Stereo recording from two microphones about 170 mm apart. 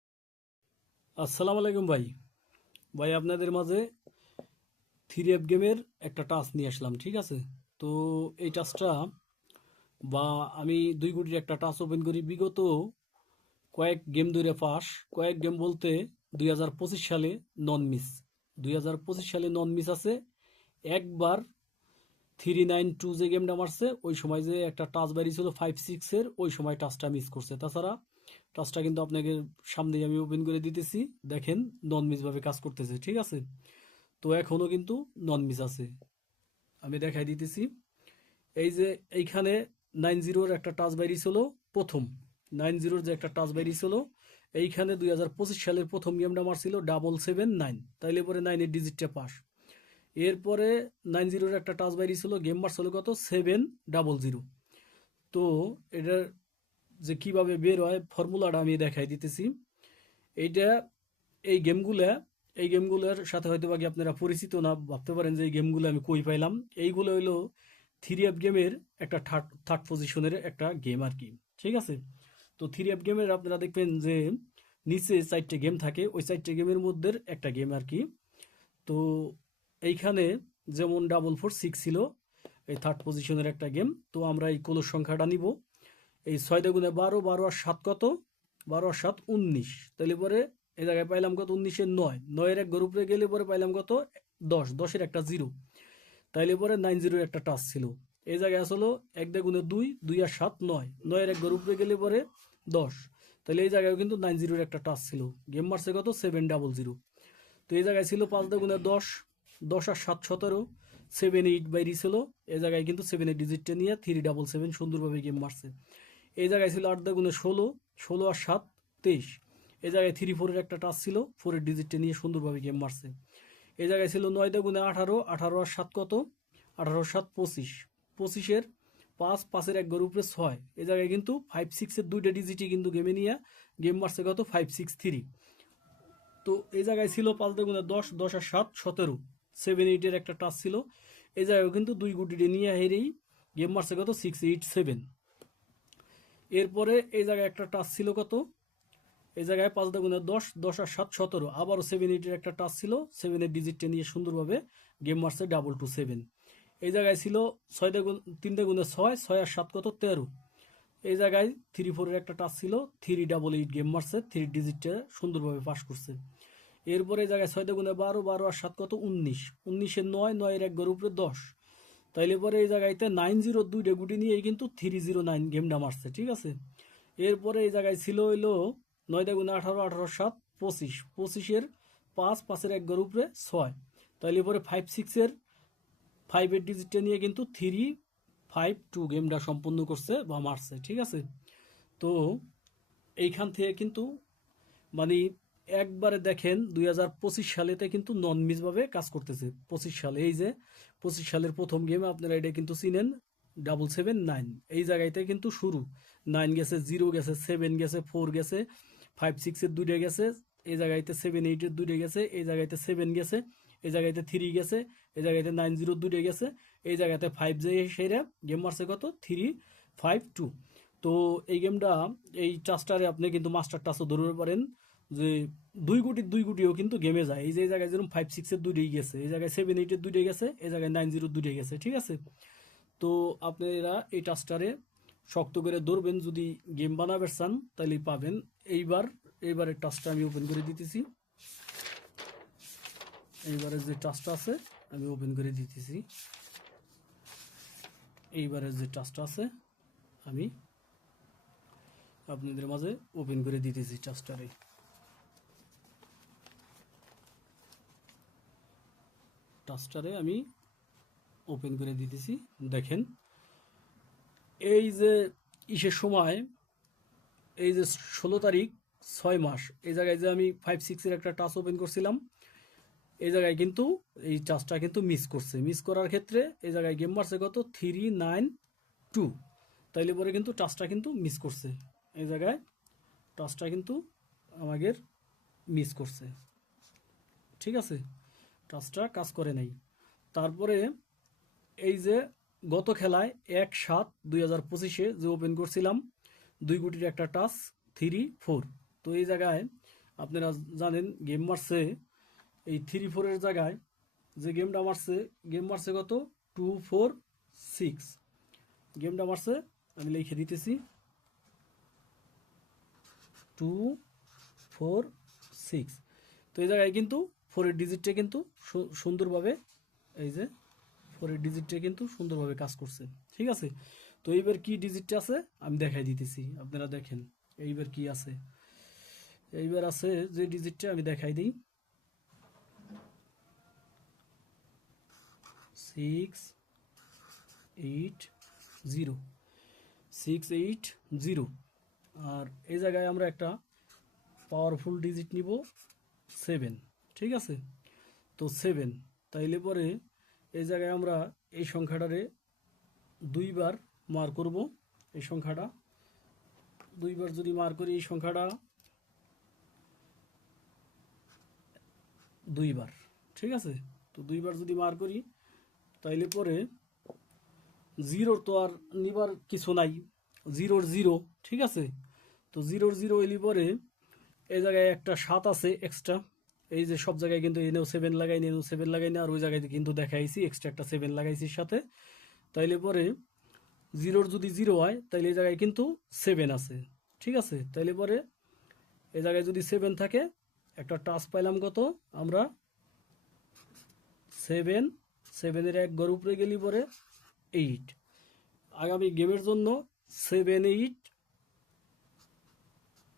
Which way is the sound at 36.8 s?
60° left (ahead or behind).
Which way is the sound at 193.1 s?
45° left (ahead or behind).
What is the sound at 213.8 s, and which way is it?
Speech, 50° left (ahead or behind).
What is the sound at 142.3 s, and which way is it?
Speech, 50° left (ahead or behind).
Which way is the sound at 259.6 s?
40° left (ahead or behind).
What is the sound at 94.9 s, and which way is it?
Speech, 60° left (ahead or behind).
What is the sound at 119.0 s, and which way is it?
Speech, 55° left (ahead or behind).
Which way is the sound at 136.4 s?
55° left (ahead or behind).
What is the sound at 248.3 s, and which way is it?
Speech, 55° left (ahead or behind).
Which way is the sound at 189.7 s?
40° left (ahead or behind).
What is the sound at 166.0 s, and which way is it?
A man's voice, 45° left (ahead or behind).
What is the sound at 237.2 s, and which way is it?
Speech, 50° left (ahead or behind).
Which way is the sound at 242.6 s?
Centre (ahead or behind).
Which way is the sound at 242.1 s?
25° left (ahead or behind).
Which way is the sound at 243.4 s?
60° left (ahead or behind).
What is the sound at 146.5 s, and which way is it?
Speech, 50° left (ahead or behind).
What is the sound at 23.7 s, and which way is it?
Speech, 40° left (ahead or behind).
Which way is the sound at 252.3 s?
50° left (ahead or behind).